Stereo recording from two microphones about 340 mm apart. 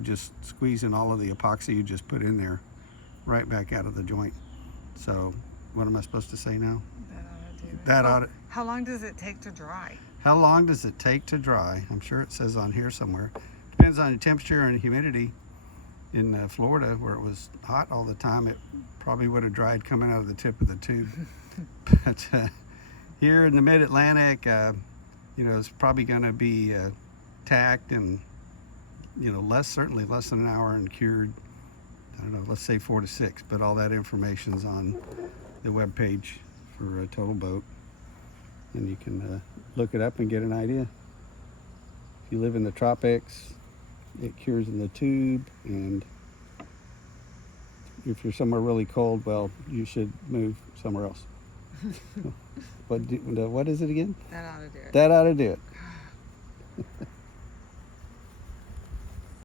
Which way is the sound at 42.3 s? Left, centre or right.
Left.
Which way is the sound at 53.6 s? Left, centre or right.
Centre.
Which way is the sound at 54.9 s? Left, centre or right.
Left.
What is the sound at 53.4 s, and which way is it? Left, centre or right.
Speech, centre.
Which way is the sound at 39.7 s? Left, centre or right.
Left.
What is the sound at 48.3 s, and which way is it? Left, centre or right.
Speech, left.